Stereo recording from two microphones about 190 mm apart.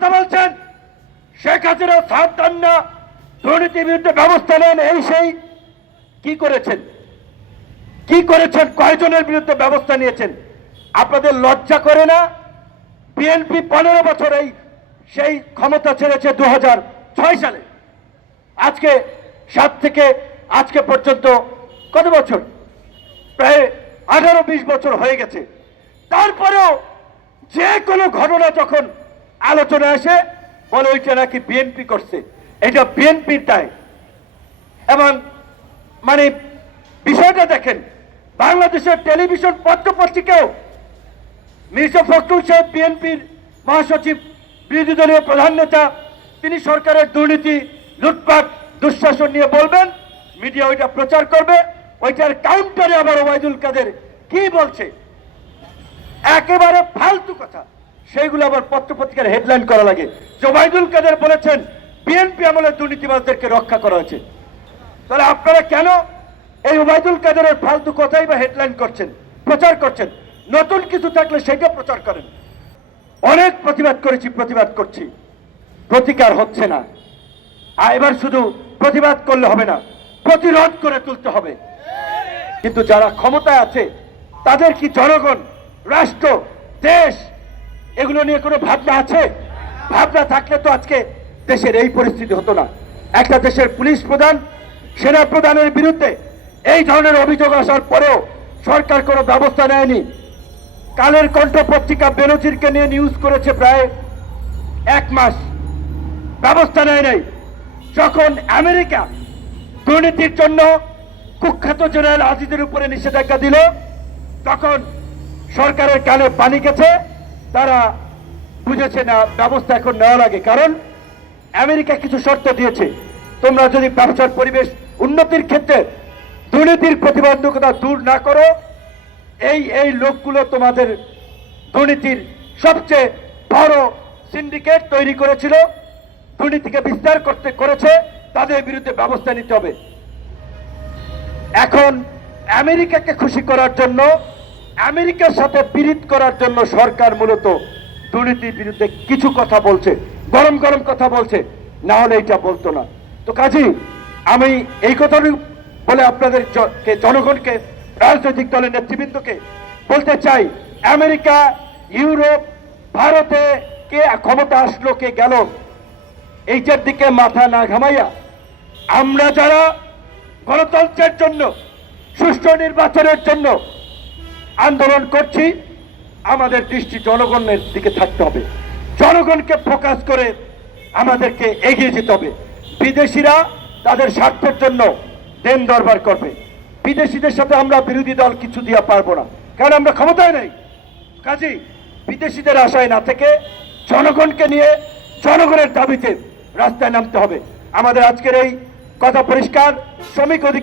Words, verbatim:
বলছেন শেখ হাসিনা সাবধান না, দুর্নীতির বিরুদ্ধে ব্যবস্থা নেন, এই সেই কি করেছেন কি করেছেন কয়জনের বিরুদ্ধে ব্যবস্থা নিয়েছেন? আপনাদের লজ্জা করে না? বিএনপি পনেরো বছর এই সেই ক্ষমতা ছেড়েছে দু হাজার ছয় সালে, আজকে সাত থেকে আজকে পর্যন্ত কত বছর, প্রায় আঠারো বিশ বছর হয়ে গেছে। তারপরেও যে কোনো ঘটনা যখন আলোচনা আসে বলে ওইটা নাকি বিএনপি করছে, এটা বিএনপির দায়। এবং মানে বিষয়টা দেখেন, বাংলাদেশের টেলিভিশন পত্র পত্রিকাও মির্জা ফখরুল সাহেব বিএনপির মহাসচিব, বিরোধী দলীয় প্রধান নেতা, তিনি সরকারের দুর্নীতি লুটপাট দুঃশাসন নিয়ে বলবেন, মিডিয়া ওইটা প্রচার করবে, ওইটার কাউন্টারে আবার ওবায়দুল কাদের কি বলছে একেবারে ফালতু কথা, সেইগুলো আবার পত্রপত্রিকার হেডলাইন করা লাগে যে ওবায়দুল কাদের বলেছেন বিএনপি আমলে দুর্নীতিবাজদেরকে রক্ষা করা হয়েছে। তাহলে আপনারা কেন এই ওবায়দুল কাদেরের ফালতু কথাই বা হেডলাইন করছেন, প্রচার করছেন? নতুন কিছু থাকলে সেটা প্রচার করেন। অনেক প্রতিবাদ করেছি, প্রতিবাদ করছি, প্রতিকার হচ্ছে না। আর এবার শুধু প্রতিবাদ করলে হবে না, প্রতিরোধ করে তুলতে হবে। কিন্তু যারা ক্ষমতায় আছে তাদের কি জনগণ, রাষ্ট্র, দেশ এগুলো নিয়ে কোনো ভাবনা আছে? ভাবনা থাকলে তো আজকে দেশের এই পরিস্থিতি হতো না। একটা দেশের পুলিশ প্রধান, সেনা প্রধানের বিরুদ্ধে এই ধরনের অভিযোগ আসার পরেও সরকার কোনো ব্যবস্থা নেয়নি। কালের কণ্ঠ পত্রিকা বেনজিরকে নিয়ে নিউজ করেছে প্রায় এক মাস, ব্যবস্থা নেয় নাই। যখন আমেরিকা দুর্নীতির জন্য কুখ্যাত জেনারেল আজিজের উপরে নিষেধাজ্ঞা দিল, তখন সরকারের কানে পানি গেছে, তারা বুঝেছে না ব্যবস্থা এখন নেওয়া লাগে। কারণ আমেরিকা কিছু শর্ত দিয়েছে, তোমরা যদি ব্যবসার পরিবেশ উন্নতির ক্ষেত্রে দুর্নীতির প্রতিবন্ধকতা দূর না করো, এই এই লোকগুলো তোমাদের দুর্নীতির সবচেয়ে বড় সিন্ডিকেট তৈরি করেছিল, দুর্নীতিকে বিস্তার করতে করেছে, তাদের বিরুদ্ধে ব্যবস্থা নিতে হবে। এখন আমেরিকাকে খুশি করার জন্য, আমেরিকার সাথে পীড়িত করার জন্য সরকার মূলত দুর্নীতির বিরুদ্ধে কিছু কথা বলছে, গরম গরম কথা বলছে, না হলে এটা বলতো না। তো কাজী আমি এই কথাটি বলে আপনাদেরকে, জনগণকে, রাজনৈতিক দলের নেতৃবৃন্দকে বলতে চাই, আমেরিকা, ইউরোপ, ভারতে কে ক্ষমতা আসলো কে গেল, এইটার দিকে মাথা না ঘামাইয়া আমরা যারা গণতন্ত্রের জন্য, সুষ্ঠু নির্বাচনের জন্য আন্দোলন করছি, আমাদের দৃষ্টি জনগণের দিকে থাকতে হবে। জনগণকে ফোকাস করে আমাদেরকে এগিয়ে যেতে হবে। বিদেশিরা তাদের স্বার্থের জন্য দেন দরবার করবে, বিদেশিদের সাথে আমরা বিরোধী দল কিছু দিয়ে পারবো না, কারণ আমরা ক্ষমতায় নেই। কাজেই বিদেশিদের আশায় না থেকে জনগণকে নিয়ে জনগণের দাবিতে রাস্তায় নামতে হবে। আমাদের আজকের এই কথা পরিষ্কার, শ্রমিক অধিকার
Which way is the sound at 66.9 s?
60° left (ahead or behind).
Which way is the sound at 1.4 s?
60° left (ahead or behind).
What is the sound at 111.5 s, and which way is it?
A man's voice, 60° left (ahead or behind).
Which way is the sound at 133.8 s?
60° left (ahead or behind).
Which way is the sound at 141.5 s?
60° left (ahead or behind).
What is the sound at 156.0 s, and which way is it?
A man's voice, 60° left (ahead or behind).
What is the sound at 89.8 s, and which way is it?
A man's voice, 55° left (ahead or behind).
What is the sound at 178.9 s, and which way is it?
A man's voice, 55° left (ahead or behind).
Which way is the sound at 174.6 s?
55° left (ahead or behind).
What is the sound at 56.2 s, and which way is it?
A man's voice, 60° left (ahead or behind).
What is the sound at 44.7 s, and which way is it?
A man's voice, 60° left (ahead or behind).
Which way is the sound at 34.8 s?
60° left (ahead or behind).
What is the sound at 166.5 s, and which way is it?
A man's voice, 60° left (ahead or behind).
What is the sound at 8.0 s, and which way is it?
A man's voice, 60° left (ahead or behind).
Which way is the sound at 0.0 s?
65° left (ahead or behind).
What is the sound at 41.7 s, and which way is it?
A man's voice, 60° left (ahead or behind).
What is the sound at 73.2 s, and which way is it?
A man's voice, 55° left (ahead or behind).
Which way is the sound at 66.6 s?
60° left (ahead or behind).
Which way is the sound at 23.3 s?
60° left (ahead or behind).